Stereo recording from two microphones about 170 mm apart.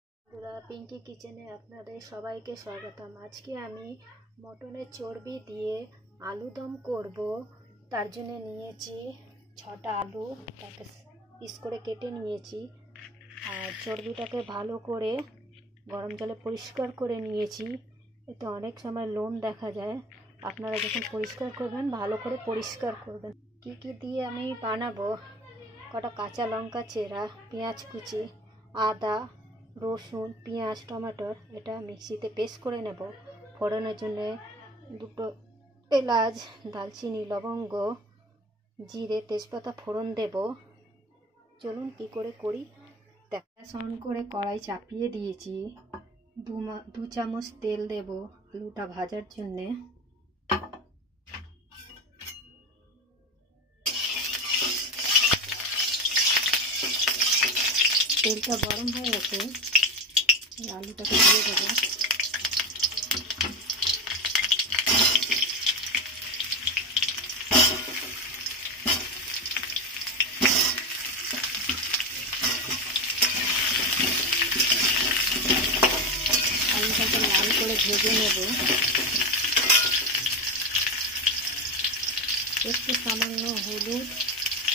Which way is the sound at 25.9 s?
25° right (ahead or behind).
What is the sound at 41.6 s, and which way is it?
A woman's voice, 25° right (ahead or behind).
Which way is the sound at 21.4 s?
20° right (ahead or behind).